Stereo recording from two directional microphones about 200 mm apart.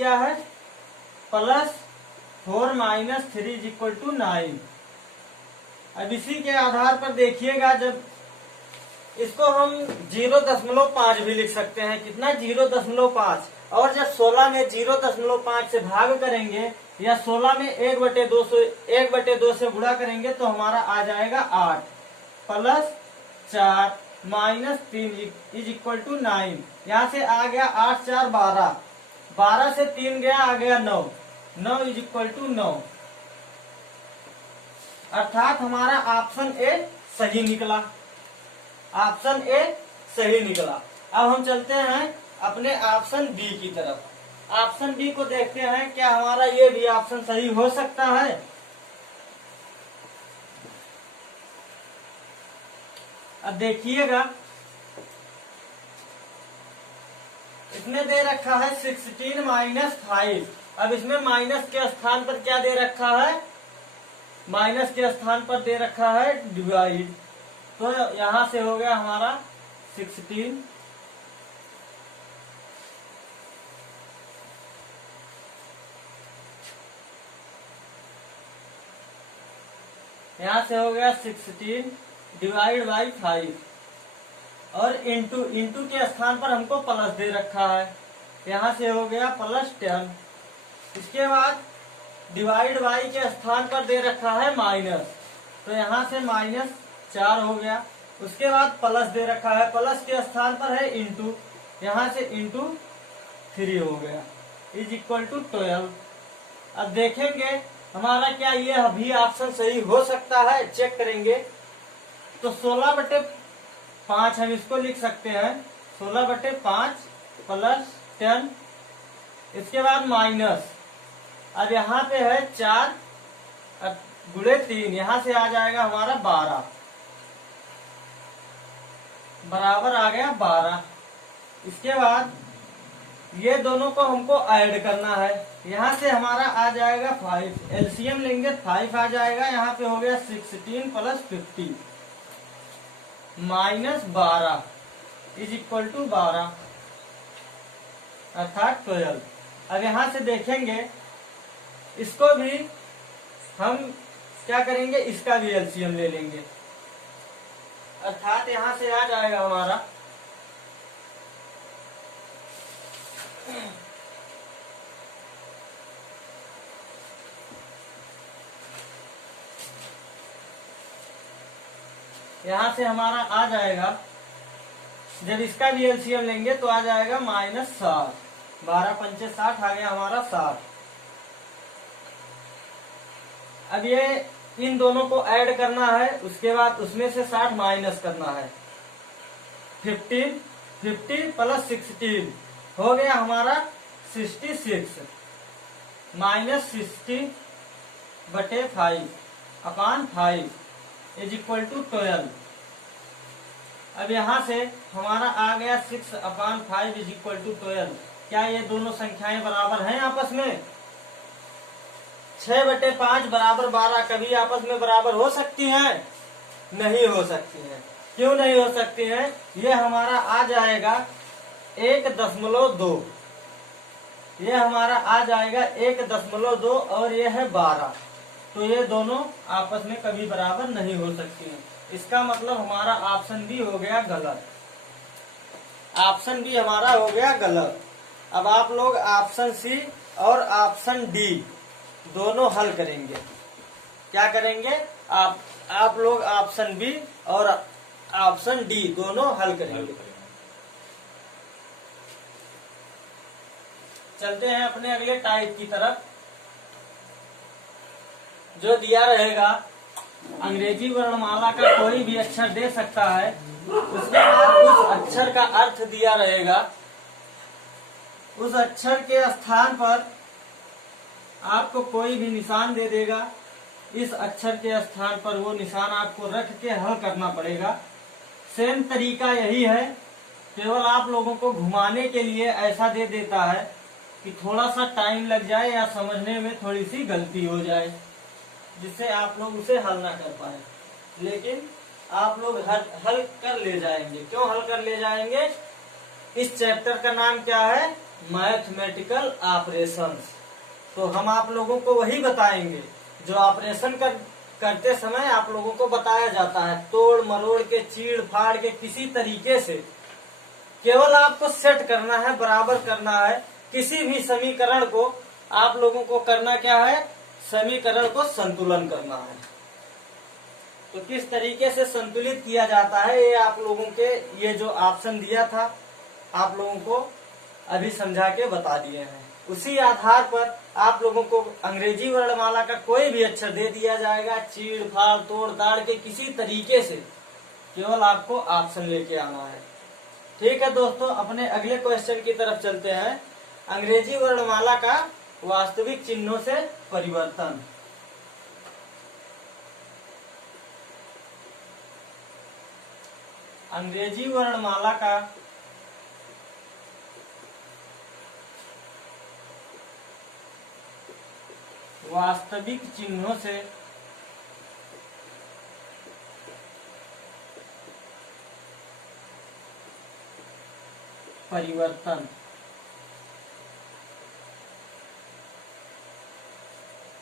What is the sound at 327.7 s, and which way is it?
Speech, 10° right (ahead or behind).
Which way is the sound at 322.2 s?
15° right (ahead or behind).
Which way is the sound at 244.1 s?
15° right (ahead or behind).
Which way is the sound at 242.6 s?
15° right (ahead or behind).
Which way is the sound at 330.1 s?
15° right (ahead or behind).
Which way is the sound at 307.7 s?
10° right (ahead or behind).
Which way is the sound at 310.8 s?
10° right (ahead or behind).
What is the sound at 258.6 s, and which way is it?
Speech, 20° right (ahead or behind).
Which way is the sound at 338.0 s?
20° right (ahead or behind).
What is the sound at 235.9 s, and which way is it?
A man's voice, 25° right (ahead or behind).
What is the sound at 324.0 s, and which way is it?
Speech, 15° right (ahead or behind).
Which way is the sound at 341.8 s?
20° right (ahead or behind).